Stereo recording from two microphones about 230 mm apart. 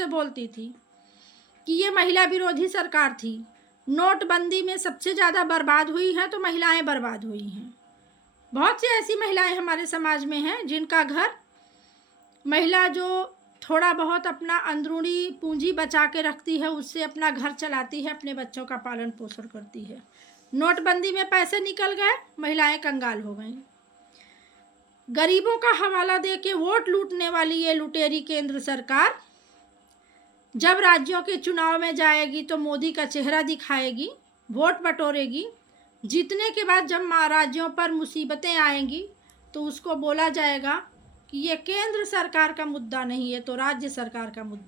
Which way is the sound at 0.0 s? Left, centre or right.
Centre.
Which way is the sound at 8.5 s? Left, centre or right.
Centre.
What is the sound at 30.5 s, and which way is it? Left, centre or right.
A woman's voice, centre.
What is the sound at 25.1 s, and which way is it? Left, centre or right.
A woman's voice, centre.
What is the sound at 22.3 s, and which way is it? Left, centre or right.
A woman's voice, centre.